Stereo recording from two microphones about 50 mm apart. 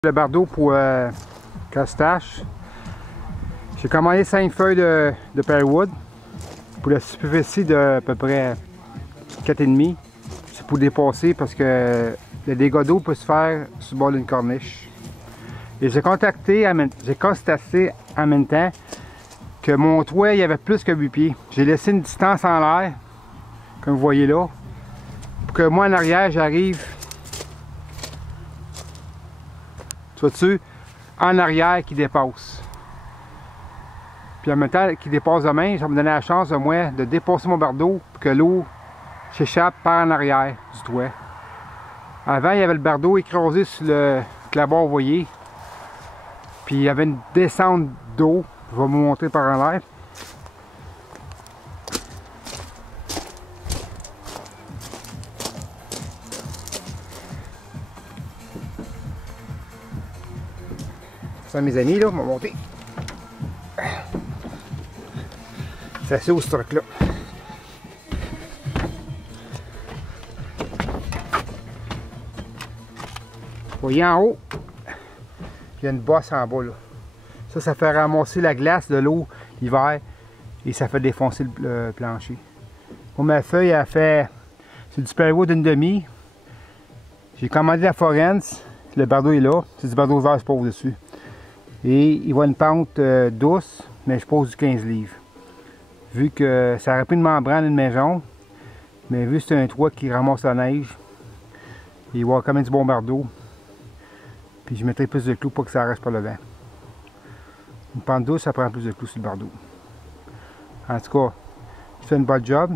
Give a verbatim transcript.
Le bardeau pour euh, casse-tache. J'ai commandé cinq feuilles de, de Pearlwood pour la superficie de à peu près quatre virgule cinq. C'est pour dépasser parce que le dégât d'eau peut se faire sur le bord d'une corniche. Et j'ai contacté, j'ai constaté en même temps que mon toit il y avait plus que huit pieds. J'ai laissé une distance en l'air, comme vous voyez là, pour que moi en arrière j'arrive. Vois-tu, en arrière qui dépasse. Puis en même temps qui dépasse de main, ça me donnait la chance de moi de dépasser mon bardeau pour que l'eau s'échappe par en arrière du toit. Avant, il y avait le bardeau écrasé sur le clapboard, vous voyez. Puis il y avait une descente d'eau. Je vais vous montrer par en l'air. Ça, mes amis, là, vont monter. C'est assez haut ce truc-là. Vous voyez en haut, il y a une bosse en bas, là. Ça, ça fait ramasser la glace de l'eau l'hiver et ça fait défoncer le, le plancher. Pour ma feuille, elle fait, c'est du Pearlwood d'une demi. J'ai commandé la Forens, le bardeau est là, c'est du bardeau vert, je pose dessus. Et il va une pente euh, douce, mais je pose du quinze livres. Vu que ça aurait pu une membrane d'une maison, mais vu que c'est un toit qui ramasse la neige, il va y avoir quand même du bon bardeau. Puis je mettrai plus de clous pour que ça reste par le vent. Une pente douce, ça prend plus de clous sur le bardeau. En tout cas, je fais une bonne job.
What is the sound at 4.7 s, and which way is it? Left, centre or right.
Speech, left.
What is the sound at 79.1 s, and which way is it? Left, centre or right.
Speech, centre.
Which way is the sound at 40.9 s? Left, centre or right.
Centre.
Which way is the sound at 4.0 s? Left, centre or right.
Left.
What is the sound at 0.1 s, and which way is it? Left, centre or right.
Speech, left.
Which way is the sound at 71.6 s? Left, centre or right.
Centre.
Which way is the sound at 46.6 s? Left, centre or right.
Left.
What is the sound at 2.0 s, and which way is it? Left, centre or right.
Speech, left.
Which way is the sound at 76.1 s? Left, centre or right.
Left.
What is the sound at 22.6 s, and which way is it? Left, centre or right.
Speech, centre.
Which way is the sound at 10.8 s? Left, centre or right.
Left.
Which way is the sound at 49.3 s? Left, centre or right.
Left.